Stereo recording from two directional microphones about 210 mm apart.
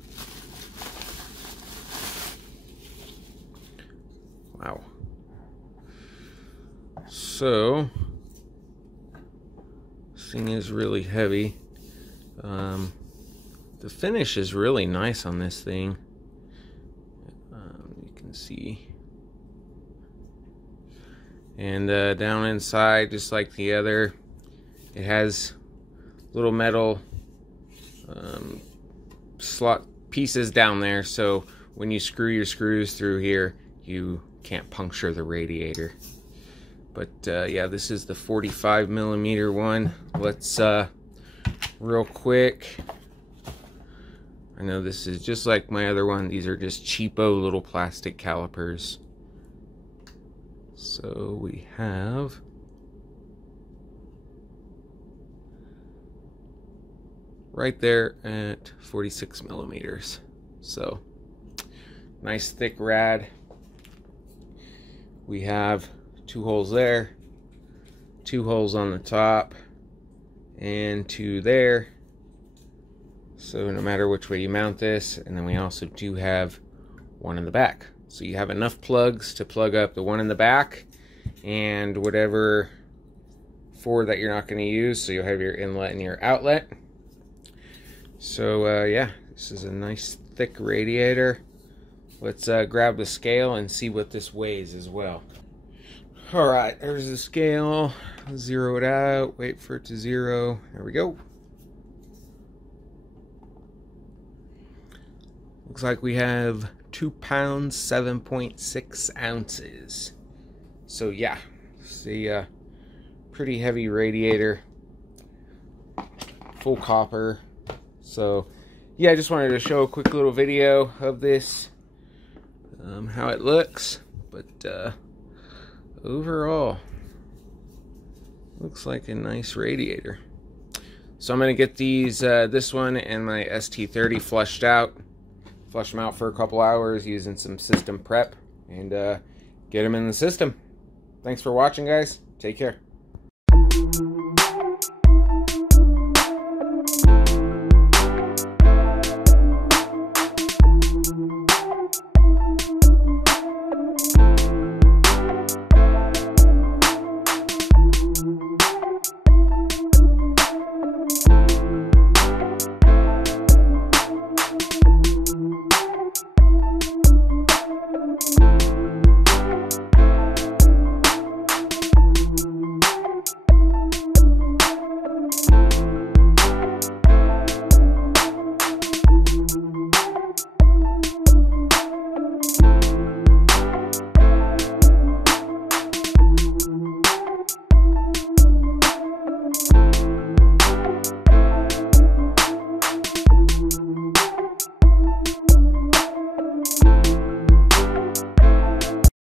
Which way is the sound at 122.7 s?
5° left (ahead or behind).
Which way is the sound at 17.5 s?
Centre (ahead or behind).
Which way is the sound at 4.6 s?
Centre (ahead or behind).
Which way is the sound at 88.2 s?
5° left (ahead or behind).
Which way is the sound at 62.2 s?
5° left (ahead or behind).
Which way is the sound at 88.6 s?
5° left (ahead or behind).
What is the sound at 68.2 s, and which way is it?
Speech, 5° left (ahead or behind).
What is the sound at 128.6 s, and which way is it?
Speech, centre (ahead or behind).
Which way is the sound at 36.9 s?
Centre (ahead or behind).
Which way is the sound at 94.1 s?
30° right (ahead or behind).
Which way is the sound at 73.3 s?
5° left (ahead or behind).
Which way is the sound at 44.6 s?
Centre (ahead or behind).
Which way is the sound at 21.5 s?
Centre (ahead or behind).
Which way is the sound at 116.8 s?
20° left (ahead or behind).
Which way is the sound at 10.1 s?
5° right (ahead or behind).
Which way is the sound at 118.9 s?
10° left (ahead or behind).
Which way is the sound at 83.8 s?
Centre (ahead or behind).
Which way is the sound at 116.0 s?
5° left (ahead or behind).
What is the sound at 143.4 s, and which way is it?
Music, centre (ahead or behind).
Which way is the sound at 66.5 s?
Centre (ahead or behind).